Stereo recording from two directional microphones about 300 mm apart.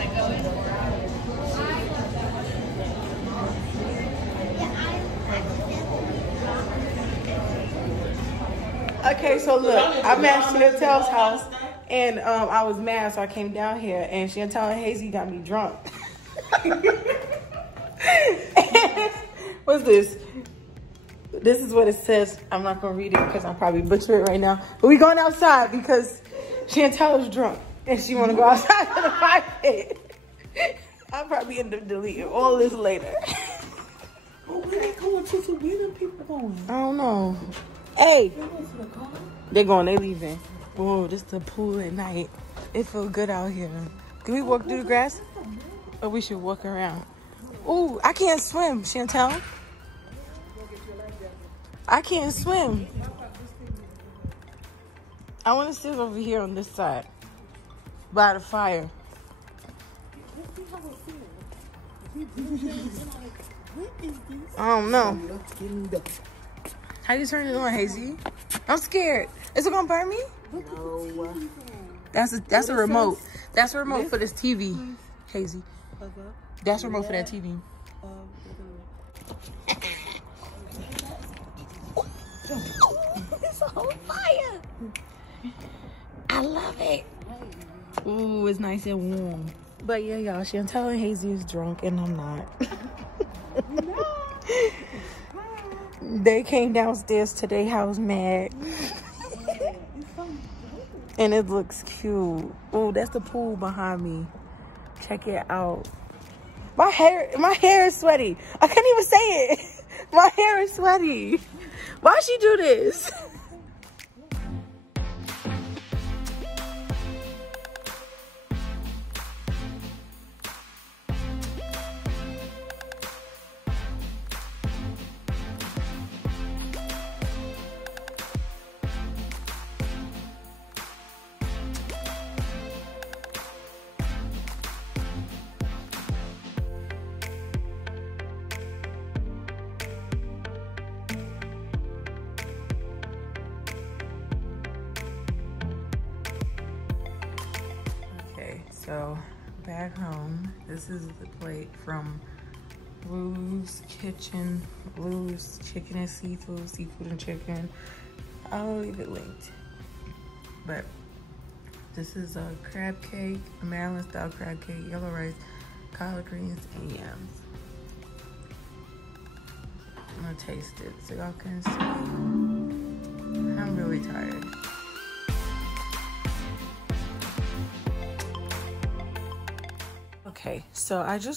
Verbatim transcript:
Okay, so look, I'm at Chantel's house, and um, I was mad, so I came down here, and Chantel and Hazy got me drunk. What's this? This is what it says. I'm not gonna read it because I'll probably butcher it right now. But we going outside because Chantel is drunk, and she wanna go outside to the fire pit. I'll probably end up deleting all this later. Well, where they going to? So where them people going? I don't know. Hey, they're going, they leaving. Whoa, this is the pool at night. It feels good out here. Can we walk through the grass? Or we should walk around? Ooh, I can't swim, Chantel. I can't swim. I want to sit over here on this side. By the fire. I don't know. How you turn it on, Hazy? I'm scared. Is it gonna burn me? No. That's a that's a remote. That's a remote for this T V, Hazy. That's a remote for that T V. It's on fire. I love it. Ooh, it's nice and warm. But yeah, y'all, Chantel and Hazy is drunk and I'm not. No. They came downstairs to their house mad. And it looks cute. Oh, that's the pool behind me. Check it out. My hair, my hair is sweaty. I can't even say it. My hair is sweaty. Why she do this? So back home, this is the plate from Lou's Kitchen, Lou's Chicken and Seafood, Seafood and Chicken. I'll leave it linked. But this is a crab cake, a Maryland style crab cake, yellow rice, collard greens, and yams. I'm gonna taste it so y'all can see. I'm really tired. Okay, so I just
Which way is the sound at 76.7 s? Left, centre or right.
Centre.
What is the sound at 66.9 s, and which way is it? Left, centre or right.
A woman's voice, centre.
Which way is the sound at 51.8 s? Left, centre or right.
Centre.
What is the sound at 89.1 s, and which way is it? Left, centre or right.
Speech, centre.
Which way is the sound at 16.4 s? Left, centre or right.
Centre.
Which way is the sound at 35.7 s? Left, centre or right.
Right.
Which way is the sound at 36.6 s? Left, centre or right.
Centre.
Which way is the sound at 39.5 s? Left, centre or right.
Centre.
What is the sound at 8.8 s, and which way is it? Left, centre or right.
A woman's voice, centre.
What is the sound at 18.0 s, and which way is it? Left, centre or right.
Laughter, centre.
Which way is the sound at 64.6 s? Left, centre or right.
Centre.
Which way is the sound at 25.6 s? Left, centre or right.
Centre.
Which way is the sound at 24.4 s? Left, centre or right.
Centre.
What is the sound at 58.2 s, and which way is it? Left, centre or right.
Speech, left.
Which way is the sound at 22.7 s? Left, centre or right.
Centre.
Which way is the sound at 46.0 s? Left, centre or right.
Centre.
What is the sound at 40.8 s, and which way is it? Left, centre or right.
Speech, left.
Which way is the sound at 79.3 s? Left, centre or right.
Left.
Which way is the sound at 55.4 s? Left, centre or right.
Left.